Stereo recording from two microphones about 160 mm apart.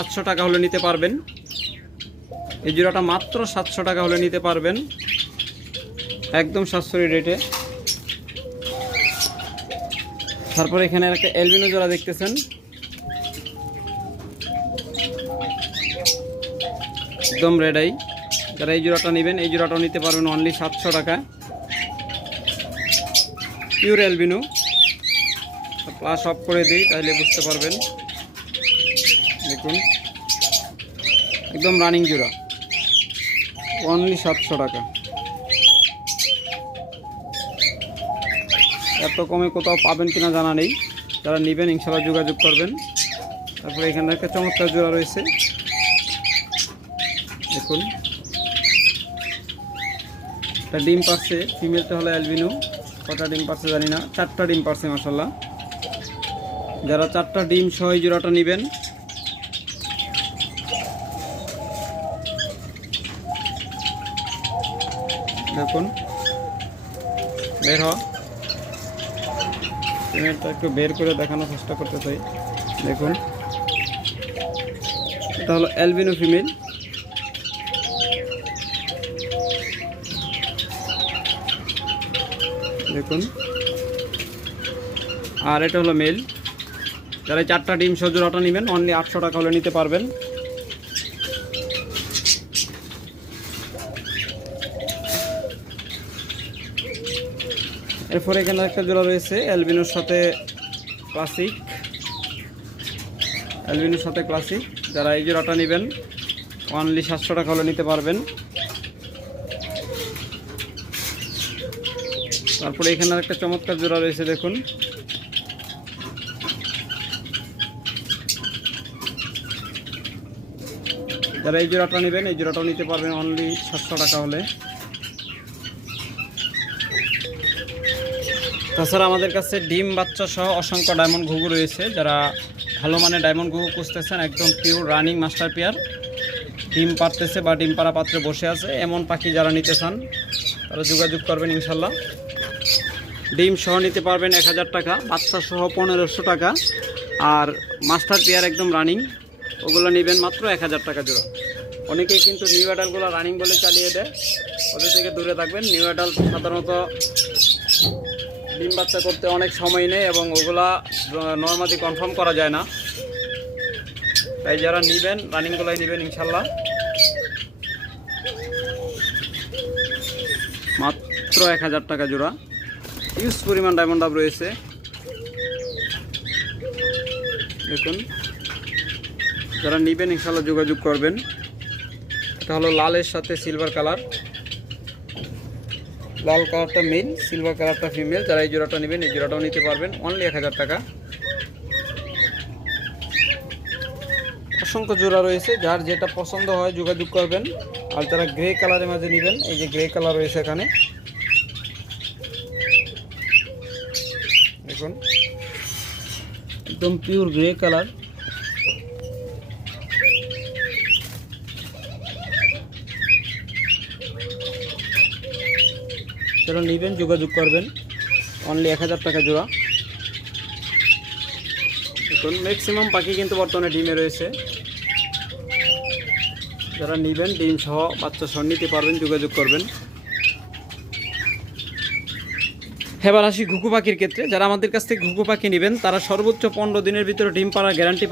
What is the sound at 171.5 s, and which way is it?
Speech, 10° left (ahead or behind).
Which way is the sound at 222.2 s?
5° right (ahead or behind).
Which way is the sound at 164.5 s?
5° right (ahead or behind).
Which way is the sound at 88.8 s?
20° right (ahead or behind).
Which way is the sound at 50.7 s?
15° right (ahead or behind).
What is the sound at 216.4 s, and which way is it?
Speech, 25° right (ahead or behind).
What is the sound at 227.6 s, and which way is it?
Speech, 10° right (ahead or behind).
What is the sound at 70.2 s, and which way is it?
Speech, 15° right (ahead or behind).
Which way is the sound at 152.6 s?
15° right (ahead or behind).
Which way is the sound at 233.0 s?
5° left (ahead or behind).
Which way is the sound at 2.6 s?
5° right (ahead or behind).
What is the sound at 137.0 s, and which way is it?
Speech, 5° right (ahead or behind).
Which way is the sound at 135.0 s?
5° right (ahead or behind).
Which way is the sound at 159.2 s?
15° right (ahead or behind).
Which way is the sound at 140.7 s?
15° right (ahead or behind).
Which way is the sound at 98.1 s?
20° right (ahead or behind).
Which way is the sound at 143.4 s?
5° right (ahead or behind).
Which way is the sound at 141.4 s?
Centre (ahead or behind).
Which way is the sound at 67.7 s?
5° right (ahead or behind).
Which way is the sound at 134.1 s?
10° right (ahead or behind).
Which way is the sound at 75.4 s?
15° right (ahead or behind).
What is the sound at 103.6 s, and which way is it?
Speech, 15° right (ahead or behind).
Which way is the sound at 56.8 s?
15° right (ahead or behind).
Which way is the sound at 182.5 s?
10° left (ahead or behind).